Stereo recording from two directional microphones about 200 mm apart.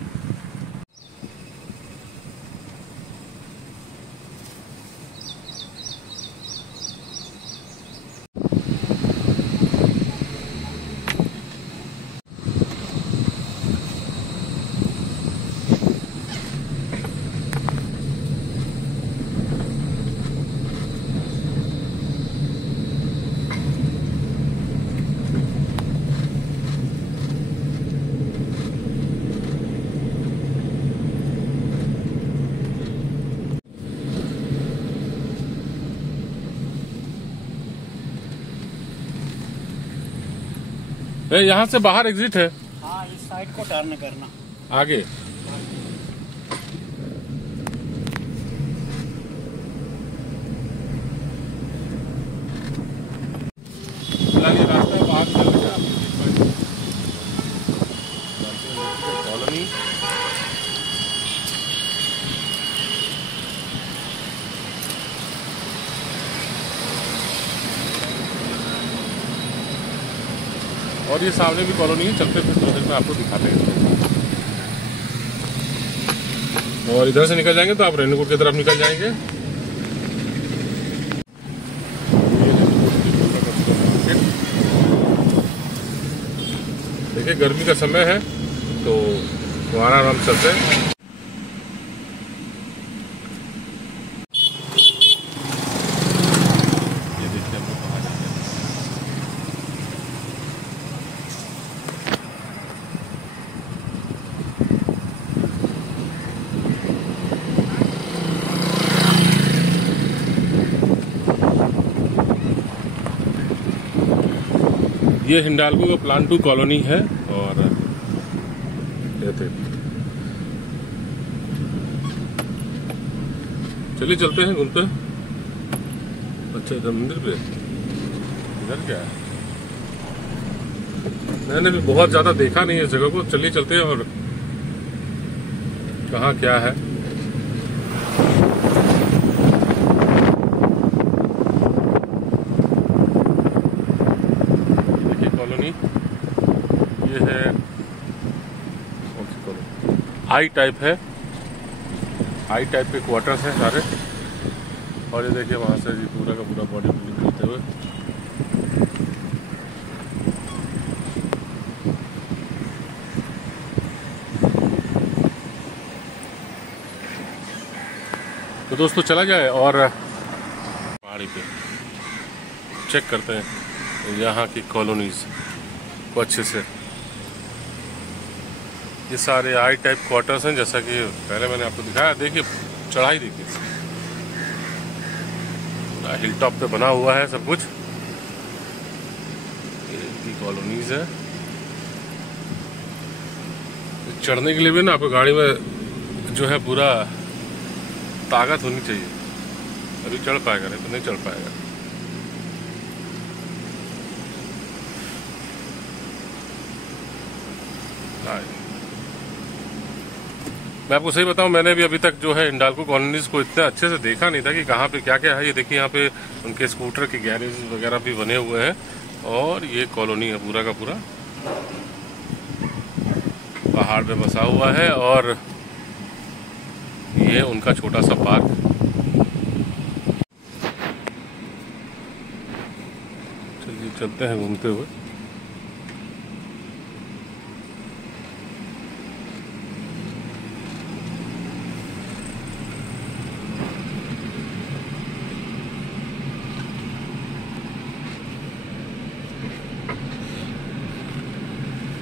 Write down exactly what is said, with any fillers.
यहाँ से बाहर एग्जिट है। हाँ, इस साइड को टर्न करना आगे। रास्ता बाहर चल गया कॉलोनी। और ये सामने भी कॉलोनी है, चलते फिर में आपको दिखाते हैं। और इधर से निकल जाएंगे तो आप रेणुकूट की तरफ निकल जाएंगे। देखिए गर्मी का समय है तो वहाँ आराम चलते हैं। ये हिंडाल्को का प्लान टू कॉलोनी है और चलिए चलते हैं घूमते हैं। अच्छा इधर मंदिर पे इधर क्या है? मैंने भी बहुत ज्यादा देखा नहीं है इस जगह को। चलिए चलते हैं और कहाँ क्या है। ये है कौन सी कॉलोनी? आई टाइप है, आई टाइप के क्वार्टर्स हैं सारे। और ये देखिए वहां से जी पूरा का पूरा बॉडी बिल्डिंग करते हुए। तो दोस्तों चला जाए और पहाड़ी पे चेक करते हैं यहाँ की कॉलोनीज को अच्छे से। ये सारे आई टाइप क्वार्टर्स हैं जैसा कि पहले मैंने आपको दिखाया। देखिए चढ़ाई देखिए, हिल टॉप पे बना हुआ है सब कुछ। इनकी कॉलोनीज है। चढ़ने के लिए भी ना आपको गाड़ी में जो है पूरा ताकत होनी चाहिए, अभी चढ़ पाएगा, नहीं तो नहीं चढ़ पाएगा। मैं आपको सही बताऊं, मैंने भी अभी तक जो है हिंडाल्को कॉलोनीज को इतना अच्छे से देखा नहीं था कि कहाँ पे क्या क्या है। ये देखिए यहाँ पे उनके स्कूटर के गैरेज वगैरह भी बने हुए हैं। और ये कॉलोनी है पूरा का पूरा पहाड़ पे बसा हुआ है। और ये उनका छोटा सा पार्क। चलिए चलते हैं घूमते हुए।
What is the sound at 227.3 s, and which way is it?
Speech, 5° left (ahead or behind).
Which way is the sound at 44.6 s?
30° left (ahead or behind).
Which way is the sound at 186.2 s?
20° left (ahead or behind).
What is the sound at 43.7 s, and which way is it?
Speech, 20° right (ahead or behind).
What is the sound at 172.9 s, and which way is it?
Speech, 5° right (ahead or behind).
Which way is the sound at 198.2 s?
Centre (ahead or behind).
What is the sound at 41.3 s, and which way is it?
Speech, 10° left (ahead or behind).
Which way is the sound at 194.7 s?
5° left (ahead or behind).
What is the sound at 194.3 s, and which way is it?
Speech, 25° left (ahead or behind).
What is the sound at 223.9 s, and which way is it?
Speech, 10° left (ahead or behind).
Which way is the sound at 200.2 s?
5° left (ahead or behind).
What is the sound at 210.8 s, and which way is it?
Speech, 5° left (ahead or behind).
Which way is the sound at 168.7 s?
25° left (ahead or behind).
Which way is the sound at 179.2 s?
10° left (ahead or behind).